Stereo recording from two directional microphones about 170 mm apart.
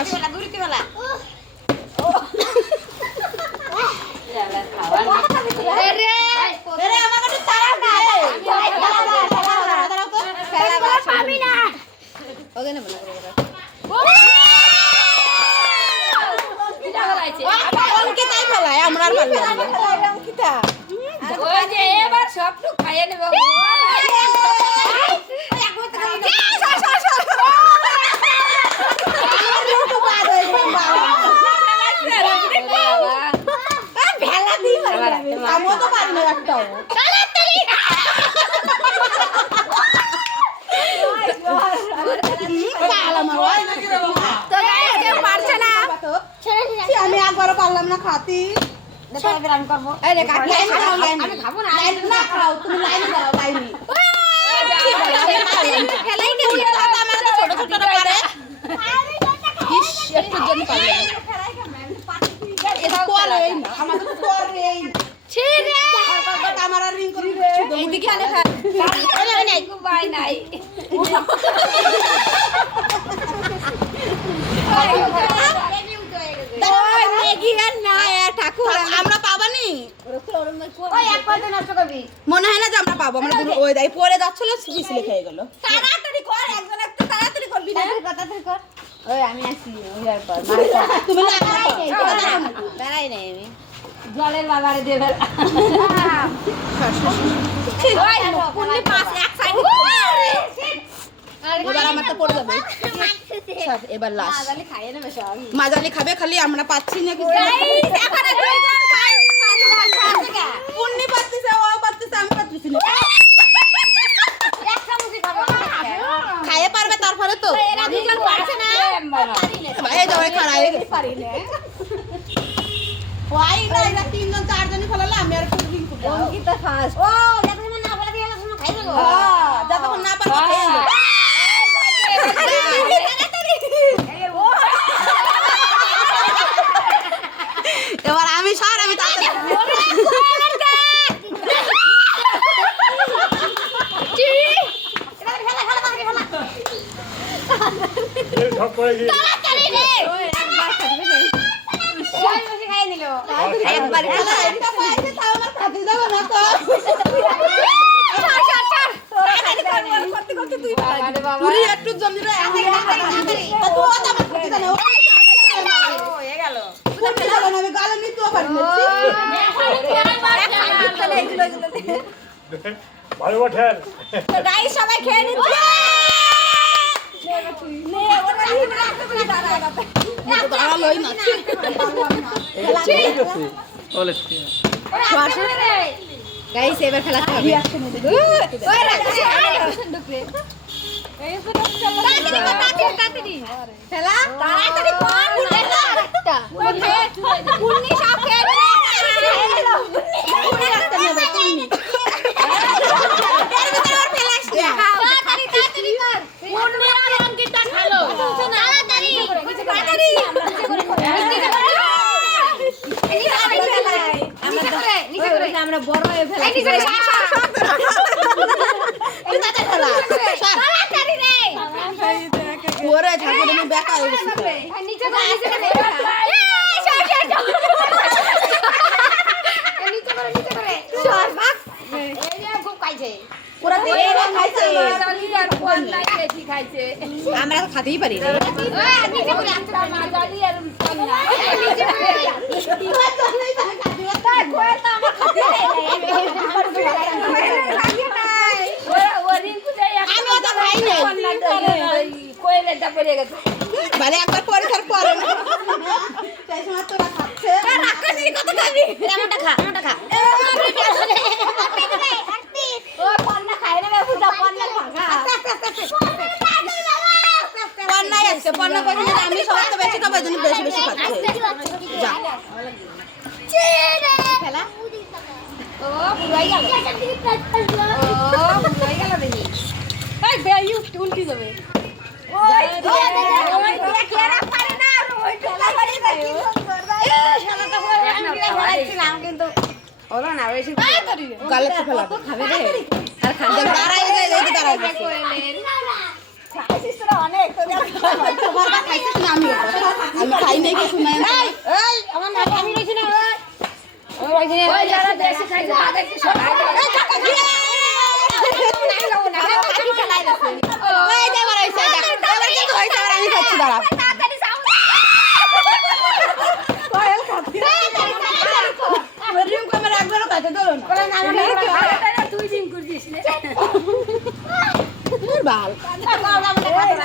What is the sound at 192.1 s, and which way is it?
Speech, centre (ahead or behind).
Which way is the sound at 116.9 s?
Centre (ahead or behind).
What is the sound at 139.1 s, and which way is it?
Chatter, centre (ahead or behind).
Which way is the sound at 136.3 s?
Centre (ahead or behind).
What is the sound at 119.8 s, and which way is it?
A woman's voice, centre (ahead or behind).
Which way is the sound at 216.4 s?
5° left (ahead or behind).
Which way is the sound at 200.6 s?
5° right (ahead or behind).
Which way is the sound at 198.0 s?
5° right (ahead or behind).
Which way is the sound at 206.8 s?
20° right (ahead or behind).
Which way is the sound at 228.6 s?
Centre (ahead or behind).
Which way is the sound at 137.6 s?
5° left (ahead or behind).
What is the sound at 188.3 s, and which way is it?
Speech, centre (ahead or behind).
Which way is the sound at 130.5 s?
Centre (ahead or behind).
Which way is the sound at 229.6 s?
20° right (ahead or behind).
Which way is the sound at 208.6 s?
Centre (ahead or behind).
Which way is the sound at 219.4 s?
Centre (ahead or behind).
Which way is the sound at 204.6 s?
Centre (ahead or behind).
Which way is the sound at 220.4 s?
5° right (ahead or behind).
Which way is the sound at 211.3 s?
5° left (ahead or behind).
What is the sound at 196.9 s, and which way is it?
Speech, 5° right (ahead or behind).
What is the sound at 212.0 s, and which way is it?
Run, 5° right (ahead or behind).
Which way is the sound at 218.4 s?
5° left (ahead or behind).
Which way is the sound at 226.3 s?
5° right (ahead or behind).